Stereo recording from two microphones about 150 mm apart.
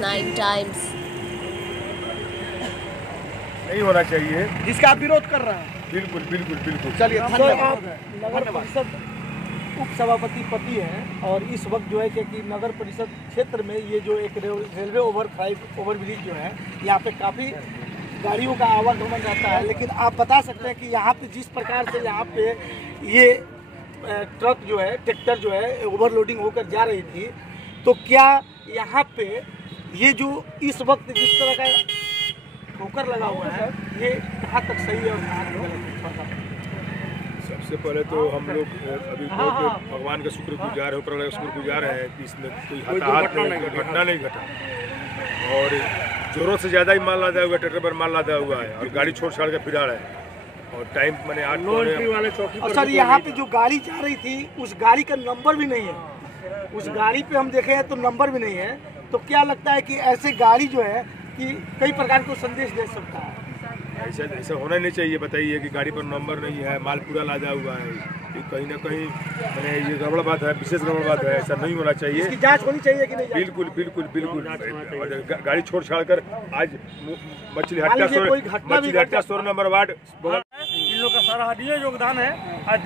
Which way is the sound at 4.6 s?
60° left (ahead or behind).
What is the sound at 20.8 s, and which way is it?
Speech, 30° right (ahead or behind).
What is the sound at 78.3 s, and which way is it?
A man's voice, 25° right (ahead or behind).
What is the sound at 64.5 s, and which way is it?
Speech, 5° right (ahead or behind).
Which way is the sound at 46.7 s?
5° left (ahead or behind).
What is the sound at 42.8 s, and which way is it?
A man's voice, 15° right (ahead or behind).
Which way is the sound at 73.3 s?
15° right (ahead or behind).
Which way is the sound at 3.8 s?
5° left (ahead or behind).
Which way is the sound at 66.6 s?
15° right (ahead or behind).